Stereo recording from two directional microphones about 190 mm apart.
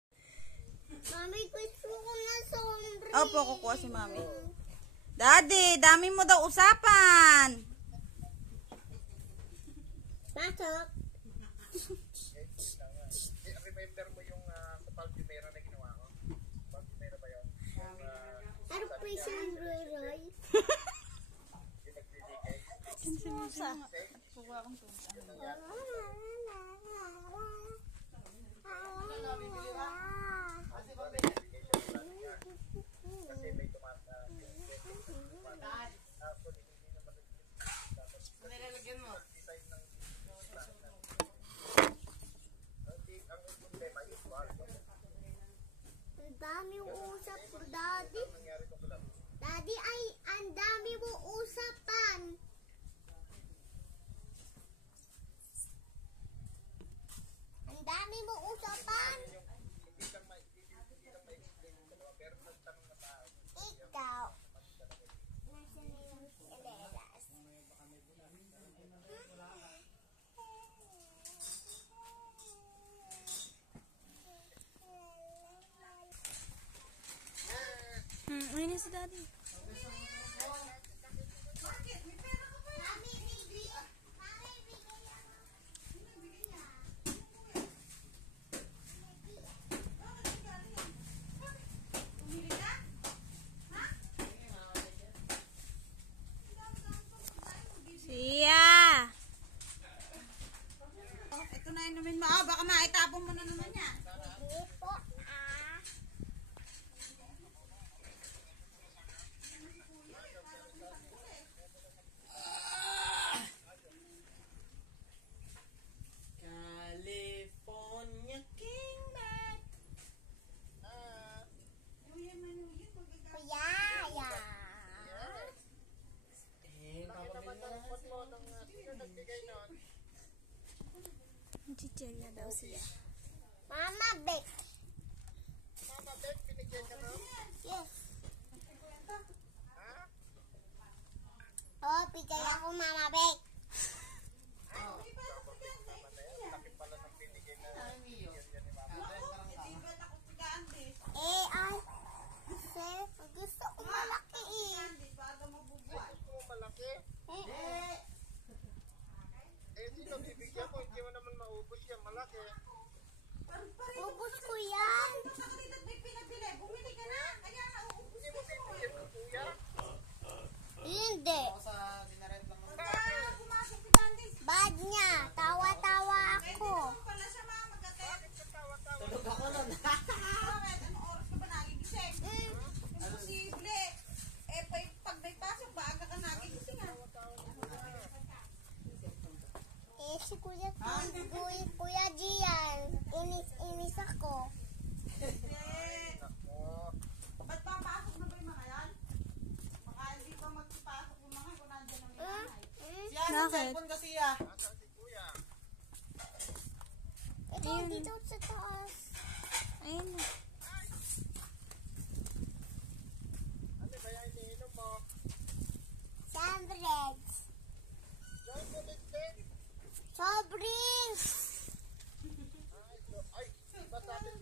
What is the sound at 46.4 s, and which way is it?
Child singing, 5° left (ahead or behind).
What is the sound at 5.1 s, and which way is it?
A woman's voice, centre (ahead or behind).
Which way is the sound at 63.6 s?
15° left (ahead or behind).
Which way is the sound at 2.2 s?
20° left (ahead or behind).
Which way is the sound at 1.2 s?
10° left (ahead or behind).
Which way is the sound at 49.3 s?
10° left (ahead or behind).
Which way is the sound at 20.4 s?
10° left (ahead or behind).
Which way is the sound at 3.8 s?
Centre (ahead or behind).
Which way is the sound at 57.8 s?
25° left (ahead or behind).